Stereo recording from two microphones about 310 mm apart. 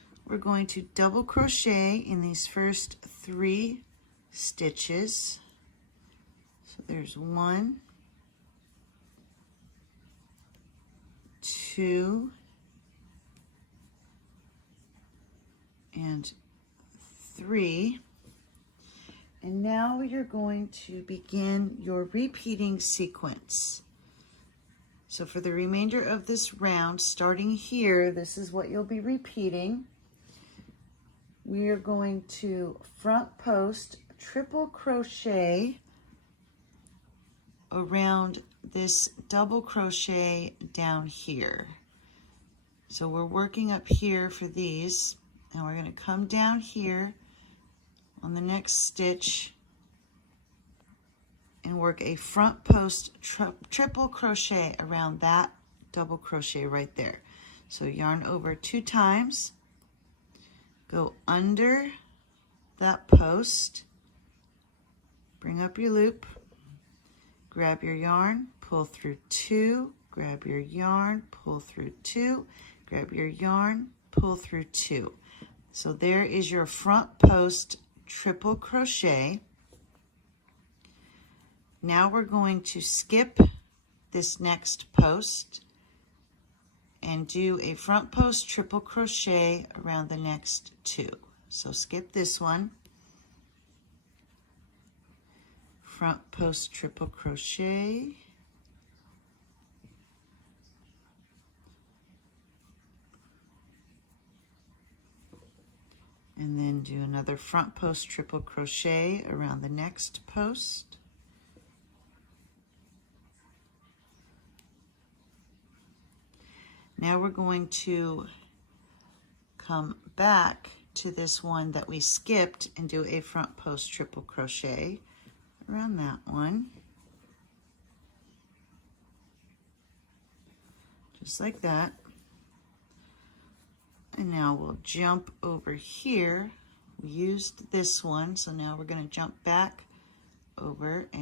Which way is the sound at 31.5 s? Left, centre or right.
Left.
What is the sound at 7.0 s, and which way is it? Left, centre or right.
Speech, left.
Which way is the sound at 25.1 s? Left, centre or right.
Left.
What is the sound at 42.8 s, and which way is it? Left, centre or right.
Speech, left.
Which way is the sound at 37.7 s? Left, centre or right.
Left.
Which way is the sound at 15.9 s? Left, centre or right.
Left.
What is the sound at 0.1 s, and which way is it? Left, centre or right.
Speech, left.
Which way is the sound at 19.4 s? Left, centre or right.
Left.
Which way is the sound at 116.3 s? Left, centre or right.
Left.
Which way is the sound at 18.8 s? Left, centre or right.
Left.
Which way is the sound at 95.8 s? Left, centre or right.
Left.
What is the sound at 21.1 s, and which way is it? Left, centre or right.
Speech, centre.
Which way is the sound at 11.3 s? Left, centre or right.
Left.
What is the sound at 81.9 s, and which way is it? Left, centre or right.
Speech, left.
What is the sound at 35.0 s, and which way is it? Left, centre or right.
Speech, left.